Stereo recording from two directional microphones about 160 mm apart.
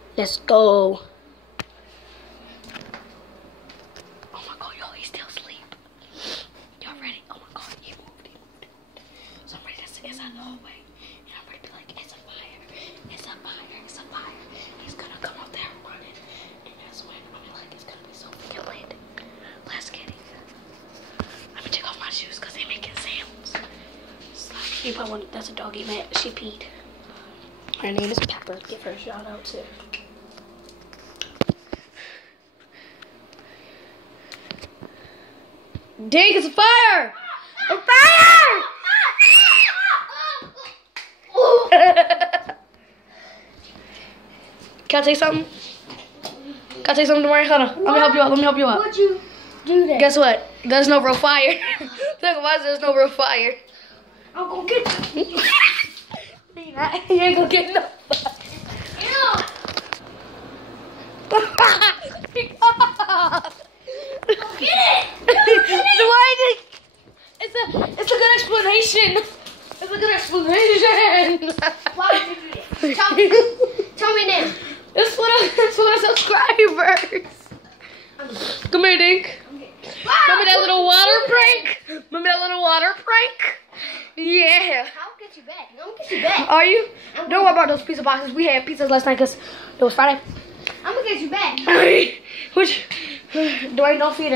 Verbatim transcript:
Let's go. Oh my god, yo, he's still asleep. Y'all ready? Oh my god, he moved, he moved. So I'm ready to sit inside the hallway. And I'm ready to be like, it's a fire. It's a fire. It's a fire. He's gonna come out there running. And that's when I mean, like, it's gonna be so freaking lit. Let's get it. Let me take off my shoes because they're making sounds. So, you probably want, that's a doggy, man. She peed. Her name is Pepper. Give her a shout out too. Dang, it's a fire! A fire! Can I say something? Can I say something, Demari? Hold on. Let me help you out. Let me help you out. What'd you do that? Guess what? There's no real fire. Why is there's no real fire? I'm gonna get you. You ain't gonna get no fire. Get it! Why did it's a it's a good explanation. It's a good explanation. Why did you do it? Tell me. Tell me now. It's for the it's for the subscribers. Come here, Dink. Wow. Remember that little water prank? Remember that little water prank? Yeah. I'll get you back. I'll get you back. Are you? I'm Don't worry about those pizza boxes. We had pizzas last night because it was Friday. I'm gonna get you back. Which? Do I don't feed it?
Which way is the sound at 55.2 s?
15° left (ahead or behind).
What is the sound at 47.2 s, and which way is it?
A man's voice, centre (ahead or behind).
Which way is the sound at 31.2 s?
50° left (ahead or behind).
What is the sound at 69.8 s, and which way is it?
Speech, 60° left (ahead or behind).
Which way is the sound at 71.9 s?
10° right (ahead or behind).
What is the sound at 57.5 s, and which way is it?
A woman's voice, 35° left (ahead or behind).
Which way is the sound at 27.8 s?
60° left (ahead or behind).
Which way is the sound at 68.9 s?
45° left (ahead or behind).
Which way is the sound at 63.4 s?
5° right (ahead or behind).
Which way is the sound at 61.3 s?
20° left (ahead or behind).